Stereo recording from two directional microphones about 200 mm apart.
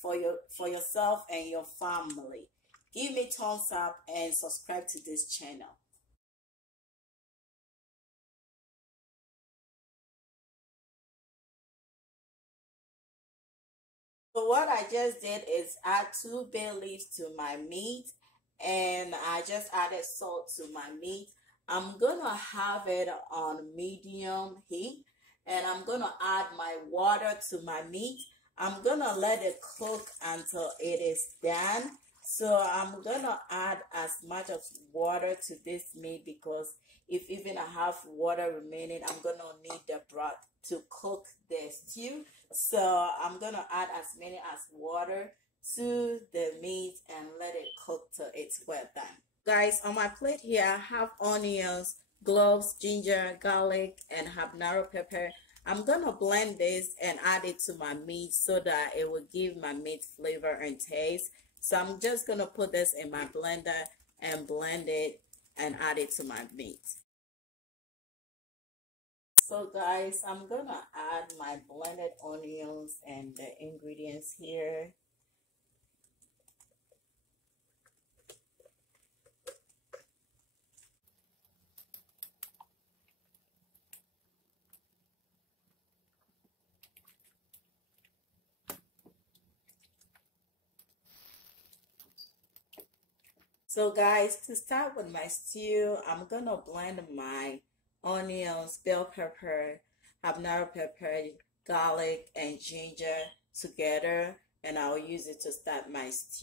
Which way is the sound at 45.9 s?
35° left (ahead or behind).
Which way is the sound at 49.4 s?
60° left (ahead or behind).